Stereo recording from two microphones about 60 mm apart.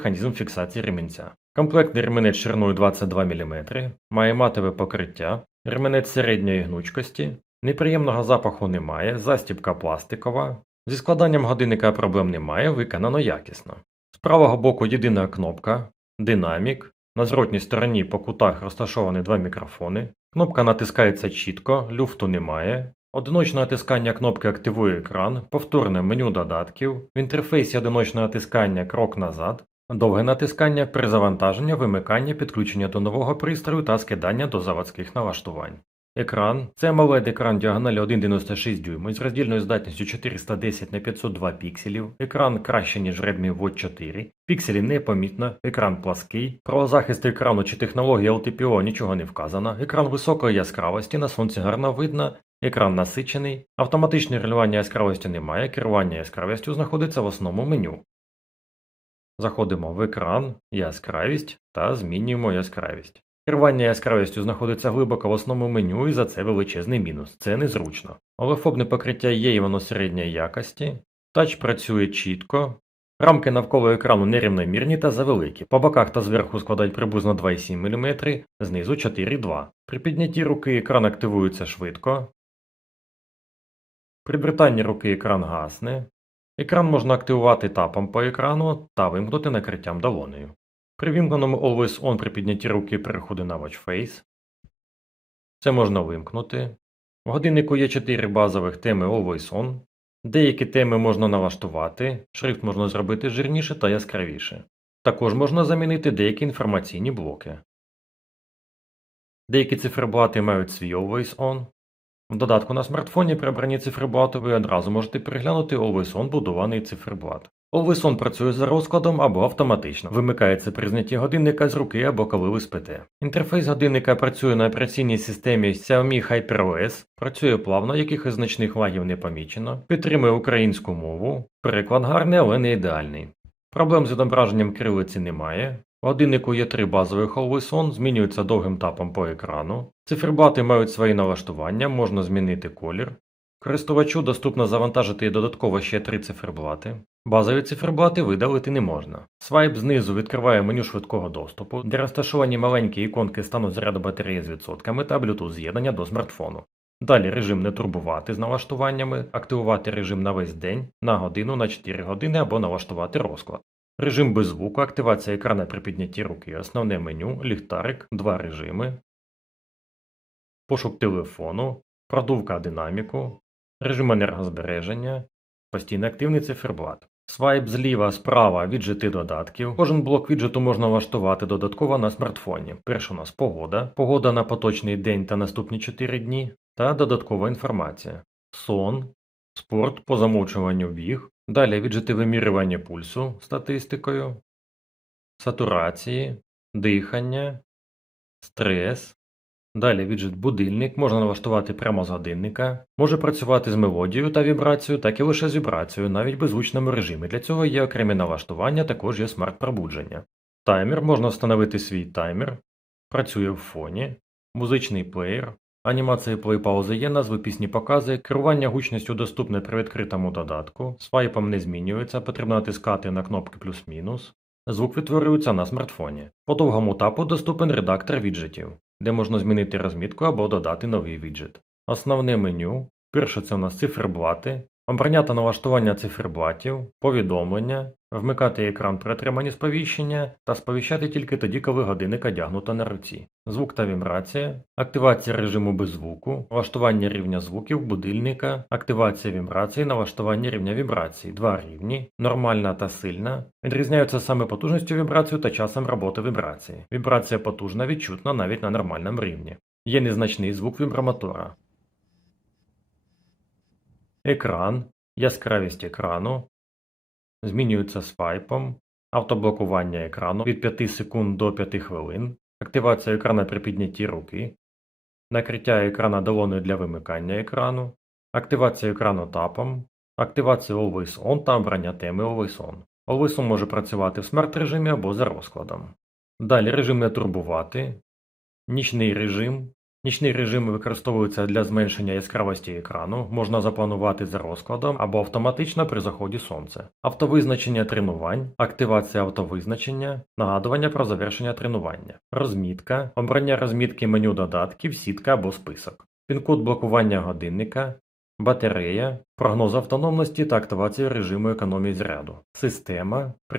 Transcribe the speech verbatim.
Механізм фіксації ремінця. Комплектний ремінець шириною двадцять два міліметри, має матове покриття, ремінець середньої гнучкості, неприємного запаху немає, застібка пластикова. Зі складанням годинника проблем немає, виконано якісно. З правого боку єдина кнопка, динамік, на зворотній стороні по кутах розташовані два мікрофони, кнопка натискається чітко, люфту немає. Одиночне натискання кнопки активує екран, повторне меню додатків, в інтерфейсі одиночне натискання крок назад, довге натискання при завантаженні, вимикання, підключення до нового пристрою та скидання до заводських налаштувань. Екран – це AMOLED-екран діагоналю один дев'яносто шість дюйма з роздільною здатністю чотириста десять на п'ятсот два пікселів, екран краще ніж Redmi Watch чотири, пікселі непомітно, екран плаский, про захист екрану чи технології ел ті пі о нічого не вказано, екран високої яскравості, на сонці гарно видно, екран насичений, автоматичне регулювання яскравості немає, керування яскравістю знаходиться в основному меню. Заходимо в екран, яскравість та змінюємо яскравість. Керування яскравістю знаходиться глибоко в основному меню і за це величезний мінус, це незручно. Олефобне покриття є і воно середньої якості, тач працює чітко, рамки навколо екрану нерівномірні та завеликі, по боках та зверху складають приблизно два цілих сім десятих міліметра, знизу чотири цілих два. При піднятті руки екран активується швидко, при британні руки екран гасне, екран можна активувати тапом по екрану та вимкнути накриттям долонею. При вимкненому Always On при піднятті руки переходить на Watch Face. Це можна вимкнути. В годиннику є чотири базових теми Always On. Деякі теми можна налаштувати, шрифт можна зробити жирніше та яскравіше. Також можна замінити деякі інформаційні блоки. Деякі циферблати мають свій Always On. В додатку на смартфоні при обранні циферблату ви одразу можете переглянути Always On будований циферблат. Always On працює за розкладом або автоматично, вимикається при знятті годинника з руки або коли ви спите. Інтерфейс годинника працює на операційній системі Xiaomi HyperOS, працює плавно, якихось значних лагів не помічено, підтримує українську мову, переклад гарний, але не ідеальний. Проблем з відображенням кирилиці немає. В годиннику є три базових Always On, змінюються довгим тапом по екрану. Циферблати мають свої налаштування, можна змінити колір. Користувачу доступно завантажити додатково ще три циферблати. Базові циферблати видалити не можна. Свайп знизу відкриває меню швидкого доступу, де розташовані маленькі іконки стану заряду батареї з відсотками та Bluetooth з'єднання до смартфону. Далі режим не турбувати з налаштуваннями, активувати режим на весь день, на годину, на чотири години або налаштувати розклад. Режим без звуку, активація екрану при піднятті руки, основне меню, ліхтарик, два режими. пошук телефону, продувка динаміку, режим енергозбереження, постійно активний циферблат. Свайп зліва, справа – віджити додатків. Кожен блок віджиту можна влаштувати додатково на смартфоні. Перше у нас погода, погода на поточний день та наступні чотири дні, та додаткова інформація. Сон, спорт, по замовчуванню біг, далі віджити вимірювання пульсу статистикою, сатурації, дихання, стрес. Далі віджит будильник можна налаштувати прямо з годинника. Може працювати з мелодією та вібрацією, так і лише з вібрацією, навіть в беззвучному режимі. Для цього є окремі налаштування, також є смарт-пробудження. Таймер, можна встановити свій таймер. Працює в фоні. Музичний плеєр. Анімація плей-паузи є, назви пісні показує. Керування гучністю доступне при відкритому додатку. Свайпом не змінюється, потрібно натискати на кнопки плюс-мінус. Звук відтворюється на смартфоні. По довгому тапу доступен редактор віджитів, де можна змінити розмітку або додати новий віджит. Основне меню. Перше це у нас циферблати. Обрання та налаштування циферблатів, повідомлення, вмикати екран при отриманні сповіщення та сповіщати тільки тоді, коли годинник одягнуто на руці. Звук та вібрація, активація режиму без звуку, налаштування рівня звуків, будильника, активація вібрації, налаштування рівня вібрації. Два рівні, нормальна та сильна. Відрізняються саме потужністю вібрації та часом роботи вібрації. Вібрація потужна, відчутна навіть на нормальному рівні. Є незначний звук вібромотора. Екран, яскравість екрану, змінюється свайпом, автоблокування екрану від п'яти секунд до п'яти хвилин, активація екрана при піднятті руки, накриття екрана долоною для вимикання екрану, активація екрану тапом, активація Always On та обрання теми Always On. Always On може працювати в смарт-режимі або за розкладом. Далі режим не турбувати, нічний режим. Нічний режим використовується для зменшення яскравості екрану, можна запланувати за розкладом або автоматично при заході сонця. Автовизначення тренувань, активація автовизначення, нагадування про завершення тренування. Розмітка, обрання розмітки меню додатків, сітка або список. Пін-код блокування годинника, батарея, прогноз автономності та активація режиму економії заряду. Система.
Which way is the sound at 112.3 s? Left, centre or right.
Left.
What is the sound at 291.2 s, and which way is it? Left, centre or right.
Speech, left.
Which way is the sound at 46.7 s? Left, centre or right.
Centre.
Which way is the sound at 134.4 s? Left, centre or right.
Centre.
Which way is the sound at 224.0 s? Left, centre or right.
Centre.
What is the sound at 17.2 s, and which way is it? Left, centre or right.
Speech, centre.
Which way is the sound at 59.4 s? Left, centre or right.
Left.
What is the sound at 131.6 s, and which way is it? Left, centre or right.
Speech, left.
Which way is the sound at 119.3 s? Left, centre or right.
Left.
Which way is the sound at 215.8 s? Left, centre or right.
Left.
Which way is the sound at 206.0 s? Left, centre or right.
Left.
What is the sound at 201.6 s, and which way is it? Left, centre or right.
Speech, centre.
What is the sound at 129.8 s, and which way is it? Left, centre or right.
Speech, centre.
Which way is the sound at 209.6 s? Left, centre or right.
Left.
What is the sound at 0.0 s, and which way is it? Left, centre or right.
Speech, centre.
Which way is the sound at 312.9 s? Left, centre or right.
Left.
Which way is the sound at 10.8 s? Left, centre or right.
Centre.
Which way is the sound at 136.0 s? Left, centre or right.
Centre.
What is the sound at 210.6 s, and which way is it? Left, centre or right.
Speech, centre.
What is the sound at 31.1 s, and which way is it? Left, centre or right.
Speech, left.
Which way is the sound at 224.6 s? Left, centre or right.
Left.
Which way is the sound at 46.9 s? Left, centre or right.
Left.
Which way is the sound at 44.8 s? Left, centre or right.
Left.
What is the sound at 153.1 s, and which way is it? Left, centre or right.
Speech, left.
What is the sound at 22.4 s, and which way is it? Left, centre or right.
Speech, centre.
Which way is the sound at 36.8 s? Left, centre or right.
Left.